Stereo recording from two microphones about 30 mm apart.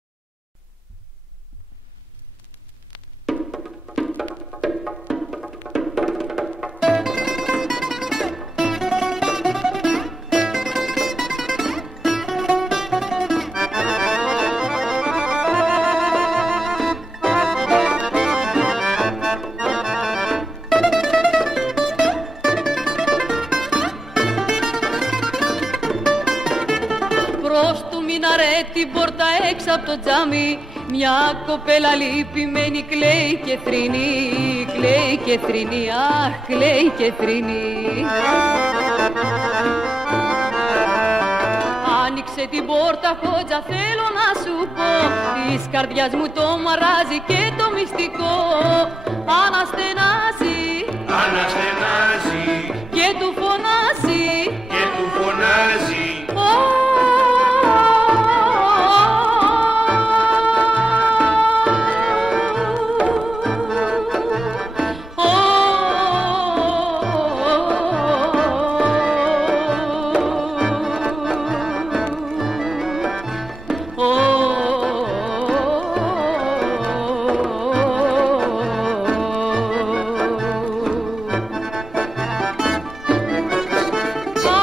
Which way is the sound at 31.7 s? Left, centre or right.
Right.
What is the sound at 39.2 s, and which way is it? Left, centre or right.
Accordion, right.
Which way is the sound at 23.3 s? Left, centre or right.
Right.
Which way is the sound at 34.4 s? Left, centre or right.
Right.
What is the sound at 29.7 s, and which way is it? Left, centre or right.
Music, right.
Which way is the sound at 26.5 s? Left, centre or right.
Centre.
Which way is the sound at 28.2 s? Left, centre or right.
Right.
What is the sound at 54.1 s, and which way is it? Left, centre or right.
Music, right.